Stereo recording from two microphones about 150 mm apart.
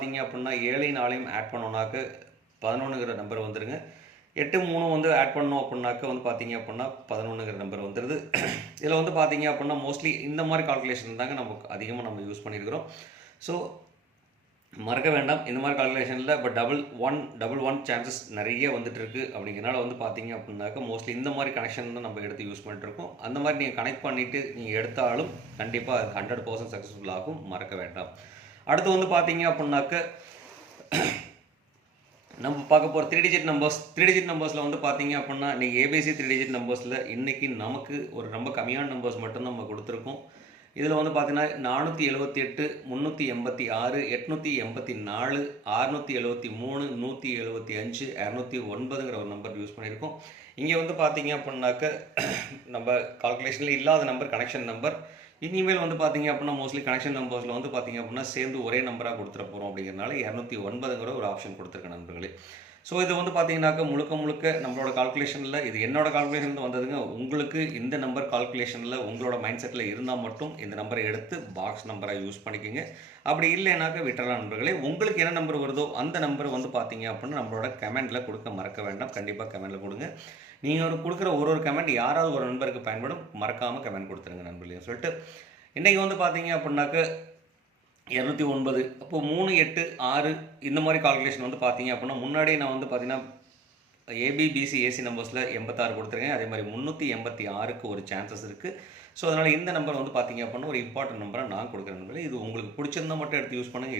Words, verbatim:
பார்த்தீங்க அப்படின்னா ஏழையும் நாளையும் ஆட் பண்ணோன்னாக்க பதினொன்றுங்கிற நம்பர் வந்துடுங்க. எட்டு மூணு வந்து ஆட் பண்ணோம் அப்படின்னாக்க வந்து பார்த்தீங்க அப்படின்னா பதினொன்றுங்கிற நம்பர் வந்துடுது. இதில் வந்து பார்த்தீங்க அப்படின்னா மோஸ்ட்லி இந்த மாதிரி கால்குலேஷன் தாங்க நம்ம அதிகமாக நம்ம யூஸ் பண்ணியிருக்கிறோம். ஸோ மறக்க வேண்டாம் இந்த மாதிரி கால்குலேஷனில். But double one double one chances நிறைய வந்துட்டு இருக்குது. அப்படிங்கிறனால வந்து பார்த்தீங்க அப்படின்னாக்க மோஸ்ட்லி இந்த மாதிரி கனெக்ஷன் தான் நம்ம எடுத்து யூஸ் பண்ணிட்டுருக்கோம். அந்த மாதிரி நீங்கள் கனெக்ட் பண்ணிவிட்டு நீங்கள் எடுத்தாலும் கண்டிப்பாக அது ஹண்ட்ரட் பர்சன்ட் சக்ஸஸ்ஃபுல் ஆகும், மறக்க வேண்டாம். அடுத்து வந்து பார்த்தீங்க அப்படின்னாக்க நம்ம பார்க்க போகிற three digit numbers three digit நம்பர்ஸில் வந்து பார்த்தீங்க அப்படின்னா இன்றைக்கி ஏபிசி த்ரீ டிஜிட் நம்பர்ஸில் இன்றைக்கி நமக்கு ஒரு ரொம்ப கம்மியான நம்பர்ஸ் மட்டும் நம்ம கொடுத்துருக்கோம். இதில் வந்து பார்த்தீங்கன்னா நானூற்றி எழுபத்தி எட்டு முந்நூற்றி எண்பத்தி ஆறு எட்நூற்றி எண்பத்தி நாலு அறுநூற்றி எழுபத்தி மூணு நூற்றி எழுபத்தி அஞ்சு இரநூத்தி ஒன்பதுங்கிற ஒரு நம்பர் யூஸ் பண்ணியிருக்கோம். இங்கே வந்து பார்த்தீங்க அப்படின்னாக்க நம்ம கால்குலேஷனில் இல்லாத நம்பர் கனெக்ஷன் நம்பர். இனிமேல் வந்து பார்த்தீங்க அப்படின்னா மோஸ்ட்லி கனெக்ஷன் நம்பர்ஸில் வந்து பார்த்தீங்க அப்படின்னா சேர்ந்து ஒரே நம்பராக கொடுத்துட போகிறோம். அப்படிங்கிறனால இரநூத்தி ஒன்பதுங்கிற ஒரு ஆப்ஷன் கொடுத்துருக்கேன் நண்பர்களே. ஸோ இது வந்து பார்த்தீங்கன்னாக்க முழுக்க முழுக்க நம்மளோட கால்குலேஷனில் இது என்னோட கால்குலேஷன் வந்ததுங்க. உங்களுக்கு இந்த நம்பர் கால்குலேஷனில் உங்களோட மைண்ட் செட்டில் இருந்தால் மட்டும் இந்த நம்பரை எடுத்து பாக்ஸ் நம்பராக யூஸ் பண்ணிக்கோங்க. அப்படி இல்லைனாக்க விட்டுறலாம் நண்பர்களே. உங்களுக்கு என்ன நம்பர் வருதோ அந்த நம்பர் வந்து பார்த்தீங்க அப்படின்னா நம்மளோட கமெண்டில் கொடுக்க மறக்க வேண்டாம். கண்டிப்பாக கமெண்டில் கொடுங்க. நீங்கள் ஒரு கொடுக்குற ஒரு ஒரு கமெண்ட் யாராவது ஒரு நண்பருக்கு பயன்படும், மறக்காமல் கமெண்ட் கொடுத்துருங்க நண்பர்களே சொல்லிட்டு. இன்றைக்கி வந்து பார்த்தீங்க அப்படின்னாக்க இரநூத்தி ஒன்பது அப்போது மூணு எட்டு ஆறு இந்த மாதிரி கால்குலேஷன் வந்து பார்த்தீங்க அப்படின்னா முன்னாடியே நான் வந்து பார்த்தீங்கன்னா ஏபிபிசி ஏசி நம்பர்ஸில் எண்பத்தாறு கொடுத்துருக்கேன். அதே மாதிரி முந்நூற்றி எண்பத்தி ஆறுக்கு ஒரு சான்சஸ் இருக்குது. ஸோ அதனால் இந்த நம்பர் வந்து பார்த்தீங்க அப்படின்னா ஒரு இம்பார்ட்டன்ட் நம்பராக நான் கொடுக்குறேன் நண்பர்களே. இது உங்களுக்கு பிடிச்சிருந்தா மட்டும் எடுத்து யூஸ் பண்ணுங்கள்.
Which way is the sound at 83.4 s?
15° right (ahead or behind).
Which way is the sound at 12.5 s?
20° right (ahead or behind).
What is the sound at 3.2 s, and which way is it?
A man's voice, 15° right (ahead or behind).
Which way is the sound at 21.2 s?
15° right (ahead or behind).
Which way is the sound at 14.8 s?
15° right (ahead or behind).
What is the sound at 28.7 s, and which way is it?
Speech, 10° right (ahead or behind).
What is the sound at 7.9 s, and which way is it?
A man's voice, 10° right (ahead or behind).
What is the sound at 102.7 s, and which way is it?
Speech, 20° right (ahead or behind).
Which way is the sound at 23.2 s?
10° right (ahead or behind).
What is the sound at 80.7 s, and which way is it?
A man's voice, 15° right (ahead or behind).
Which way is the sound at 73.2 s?
15° right (ahead or behind).